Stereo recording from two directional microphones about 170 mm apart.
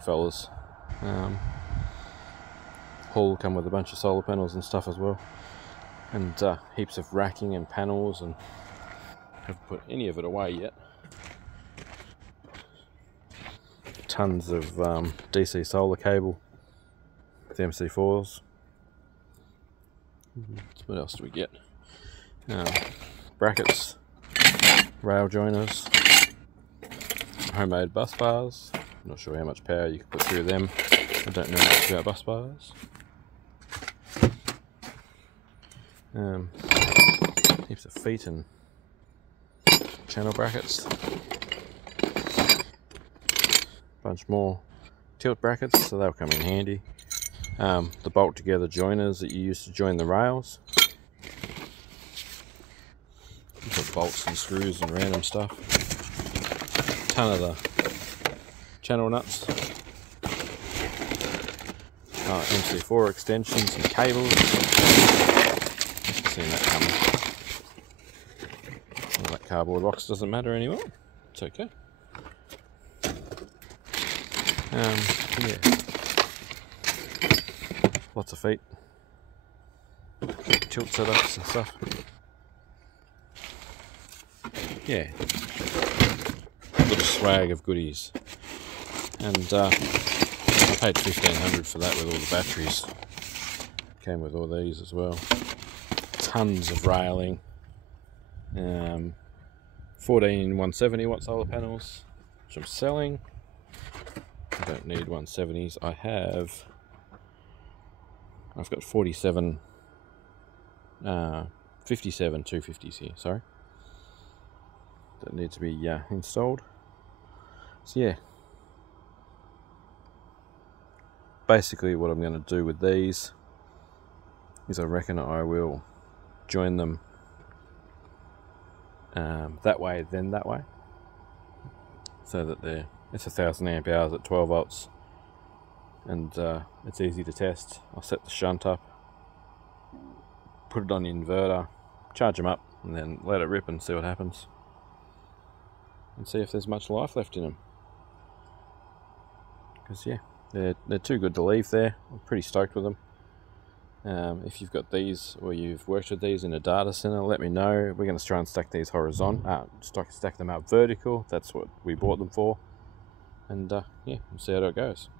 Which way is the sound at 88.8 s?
25° left (ahead or behind).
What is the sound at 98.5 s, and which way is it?
Speech, 20° left (ahead or behind).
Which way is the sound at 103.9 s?
35° left (ahead or behind).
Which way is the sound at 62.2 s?
5° left (ahead or behind).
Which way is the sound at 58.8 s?
10° left (ahead or behind).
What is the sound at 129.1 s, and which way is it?
A man's voice, 25° left (ahead or behind).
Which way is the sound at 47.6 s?
15° left (ahead or behind).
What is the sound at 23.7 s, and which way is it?
Mechanisms, 20° left (ahead or behind).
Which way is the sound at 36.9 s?
15° left (ahead or behind).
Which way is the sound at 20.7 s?
20° left (ahead or behind).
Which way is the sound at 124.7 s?
35° left (ahead or behind).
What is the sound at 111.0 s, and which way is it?
Speech, 10° left (ahead or behind).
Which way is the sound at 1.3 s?
15° right (ahead or behind).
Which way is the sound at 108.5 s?
5° left (ahead or behind).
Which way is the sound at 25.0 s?
20° left (ahead or behind).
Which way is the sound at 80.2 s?
20° left (ahead or behind).